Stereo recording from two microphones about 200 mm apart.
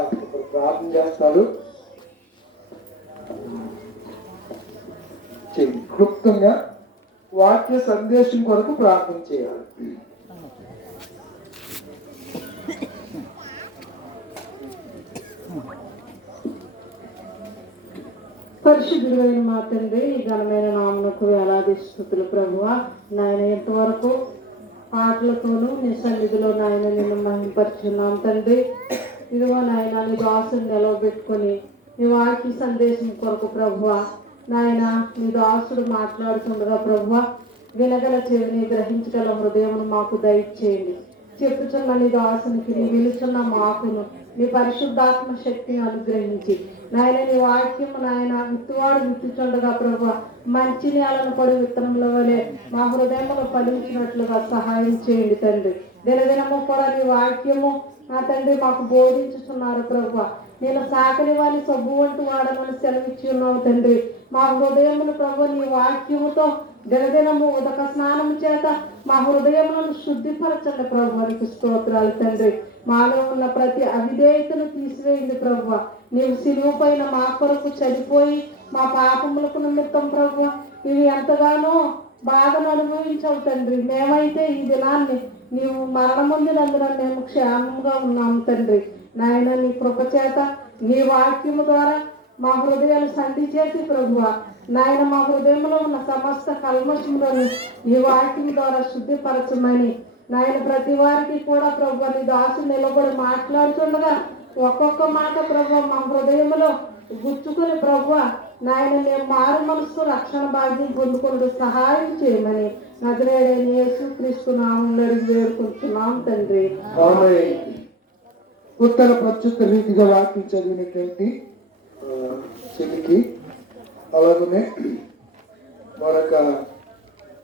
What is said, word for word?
ప్రార్థన చేస్తారు. క్లుప్తంగా వాక్య సందేశం కొరకు ప్రార్థన చేయాలి. పరిశుద్ధుడైన మా తండ్రి, ఈ ఘనమైన నామమునకు వేలాది స్తుతులు ప్రభువా. నాయన ఎంతవరకు పాటలతోనూ నీ సన్నిధిలో నాయన నిన్ను మహిమపరుచున్నాం తండ్రి. ఇదిగో నాయన నీ దాసుని నిలవబెట్టుకొని నీ వాక్య సందేశం కొరకు ప్రభువా నాయన నీ దాసుడు మాట్లాడుతుండగా ప్రభువా వినగల చెవిని గ్రహించగల హృదయం మాకు దయచేయండి. చెప్పుచున్న నీ దాసునికి నీ విలుచున్న మాకును నీ పరిశుద్ధాత్మ శక్తిని అనుగ్రహించి నాయన నీ వాక్యం నాయన విత్తువాడు విత్తుచుండగా ప్రభువా మంచి నేలను పడి విత్తనంలో వలె మా హృదయంలో ఫలించినట్లుగా సహాయం చేయండి తండ్రి. దినదినము కూడా నీ వాక్యము నా తండ్రి మాకు బోధించుతున్నారు ప్రభువా. నేను సాకని వారిని సబ్బు వంటి వాడమని సెలవిచ్చి ఉన్నావు తండ్రి. మా హృదయమును ప్రభు నీ వాక్యముతో దినదినము ఉదక స్నానము చేత మా హృదయములను శుద్ధిపరచండి ప్రభు. నీకు స్తోత్రాలు తండ్రి. మాలో ఉన్న ప్రతి అవిధేయతను తీసివేయండి ప్రభువా. నీవు సిలువ పైన మా కొరకు చనిపోయి మా పాపములకు నిమిత్తం ప్రభువా ఇవి ఎంతగానో బాధను అనుభవించవు తండ్రి. మేమైతే ఈ దినాన్ని నీవు మరణముందినందున మేము క్షేమంగా ఉన్నాము తండ్రి. నాయన నీ కృపచేత నీ వాక్యము ద్వారా మా హృదయాలు సంధి చేసి ప్రభువా నాయన మా హృదయంలో ఉన్న సమస్త కల్మషములను నీ వాక్యం ద్వారా శుద్ధిపరచమని నాయన ప్రతి వారికి కూడా ప్రభు నీ దాసు నిలబడి మాట్లాడుతుండగా ఒక్కొక్క మాట ప్రభు మా హృదయంలో గుచ్చుకుని ప్రభు నాయన మేము మారు మనసు రక్షణ భాగ్యం పొందుకుంటూ సహాయం చేయమని నజరేయుడైన యేసుక్రీస్తు నామములో వేడుకుంటున్నాం తండ్రి. ఉత్తర ప్రత్యుత్తర రీతిగా వాక్యం చదివినటువంటి చెల్లికి అలాగనే మరొక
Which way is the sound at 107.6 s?
50° left (ahead or behind).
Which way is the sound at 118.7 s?
50° left (ahead or behind).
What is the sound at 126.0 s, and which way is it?
Speech, 50° left (ahead or behind).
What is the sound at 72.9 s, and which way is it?
Speech, 45° left (ahead or behind).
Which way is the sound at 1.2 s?
50° left (ahead or behind).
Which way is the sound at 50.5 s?
50° left (ahead or behind).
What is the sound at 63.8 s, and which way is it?
Speech, 45° left (ahead or behind).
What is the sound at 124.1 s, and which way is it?
Speech, 50° left (ahead or behind).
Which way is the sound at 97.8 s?
50° left (ahead or behind).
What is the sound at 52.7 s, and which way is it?
A woman's voice, 45° left (ahead or behind).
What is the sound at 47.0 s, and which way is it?
A woman's voice, 45° left (ahead or behind).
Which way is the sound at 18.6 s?
50° left (ahead or behind).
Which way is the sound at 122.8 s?
55° left (ahead or behind).